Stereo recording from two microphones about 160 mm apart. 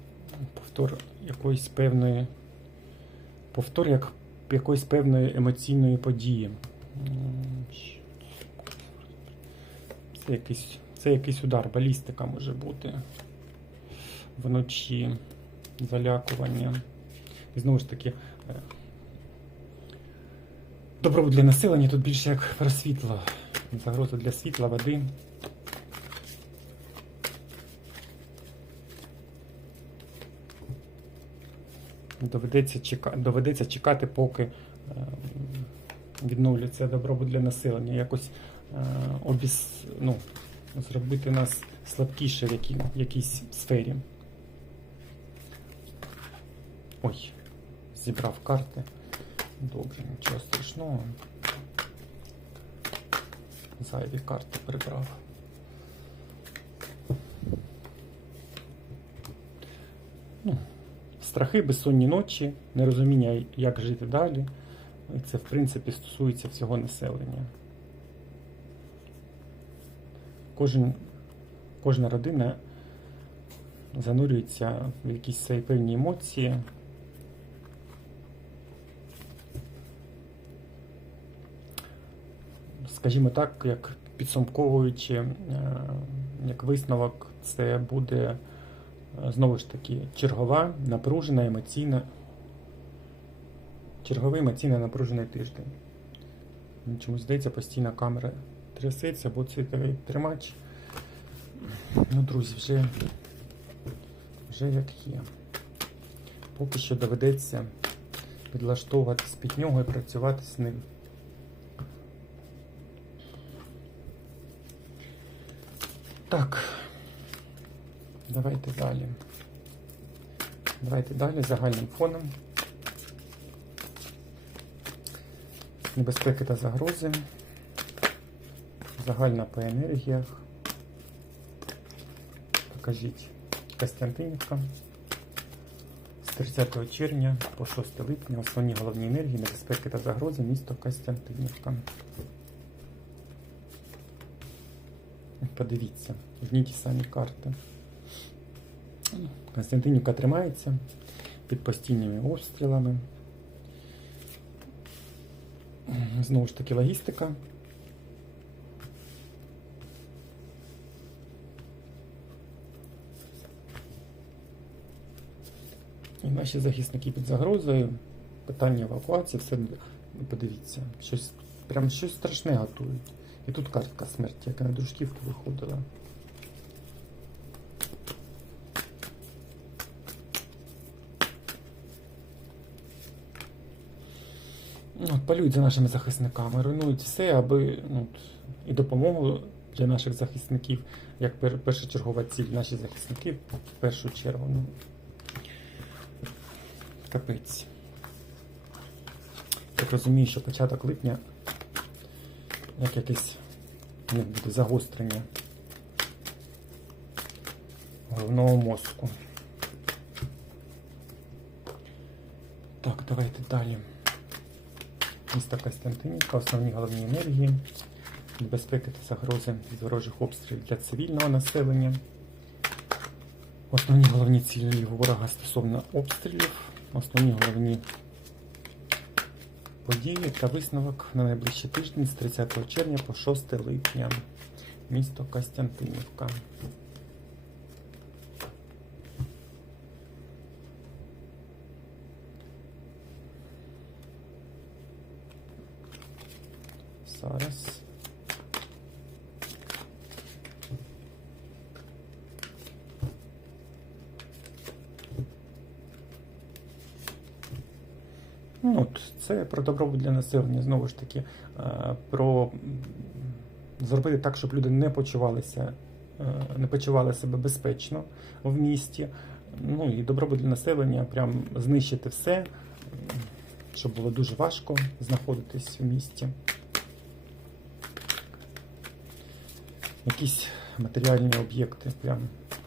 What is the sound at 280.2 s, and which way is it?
Speech, 30° right (ahead or behind).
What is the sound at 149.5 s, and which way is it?
Speech, 30° right (ahead or behind).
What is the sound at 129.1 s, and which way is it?
Speech, 25° right (ahead or behind).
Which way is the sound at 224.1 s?
35° right (ahead or behind).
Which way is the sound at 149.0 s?
35° right (ahead or behind).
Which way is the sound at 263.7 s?
20° right (ahead or behind).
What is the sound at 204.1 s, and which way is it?
Speech, 30° right (ahead or behind).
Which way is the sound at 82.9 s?
35° right (ahead or behind).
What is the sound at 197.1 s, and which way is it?
Speech, 45° right (ahead or behind).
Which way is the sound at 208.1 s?
15° right (ahead or behind).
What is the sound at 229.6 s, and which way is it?
Speech, 25° right (ahead or behind).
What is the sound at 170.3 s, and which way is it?
Speech, 25° right (ahead or behind).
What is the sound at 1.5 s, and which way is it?
Speech, 45° right (ahead or behind).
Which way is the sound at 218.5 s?
30° right (ahead or behind).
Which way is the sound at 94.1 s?
35° right (ahead or behind).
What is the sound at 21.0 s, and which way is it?
Speech, 40° right (ahead or behind).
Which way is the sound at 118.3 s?
30° right (ahead or behind).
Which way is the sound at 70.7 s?
25° right (ahead or behind).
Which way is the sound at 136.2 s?
15° right (ahead or behind).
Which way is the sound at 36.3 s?
40° right (ahead or behind).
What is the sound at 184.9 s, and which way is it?
Speech, 30° right (ahead or behind).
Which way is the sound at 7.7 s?
40° right (ahead or behind).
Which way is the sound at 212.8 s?
40° right (ahead or behind).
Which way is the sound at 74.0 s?
30° right (ahead or behind).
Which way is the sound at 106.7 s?
30° right (ahead or behind).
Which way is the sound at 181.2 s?
25° right (ahead or behind).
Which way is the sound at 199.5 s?
40° right (ahead or behind).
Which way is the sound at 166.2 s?
40° right (ahead or behind).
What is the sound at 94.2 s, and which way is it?
Speech, 30° right (ahead or behind).